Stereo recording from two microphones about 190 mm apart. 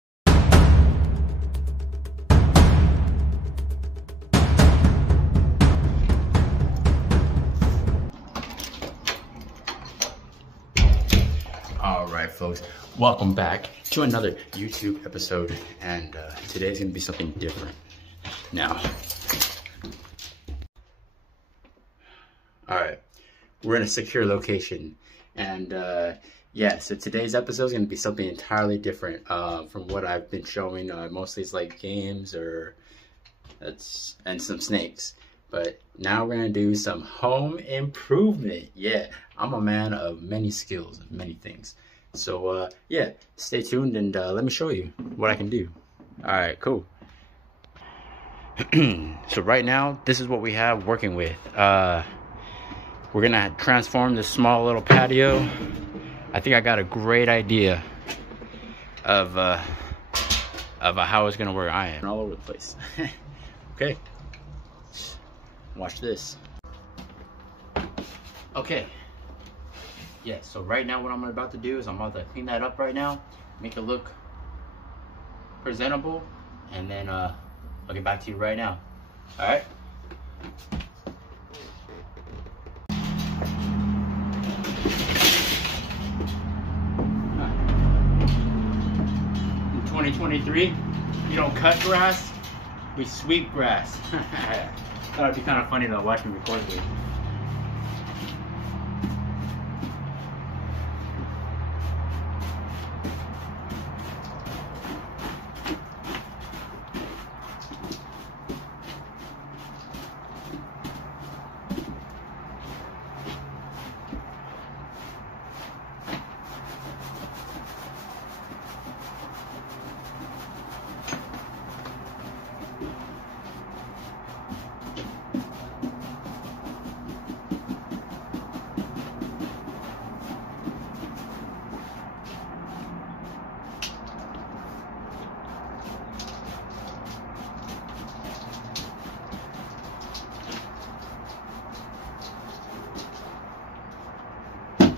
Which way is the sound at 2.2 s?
Centre (ahead or behind).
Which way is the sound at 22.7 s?
10° left (ahead or behind).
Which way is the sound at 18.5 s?
25° left (ahead or behind).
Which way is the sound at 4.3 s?
Centre (ahead or behind).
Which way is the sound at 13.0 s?
30° left (ahead or behind).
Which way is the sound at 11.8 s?
10° left (ahead or behind).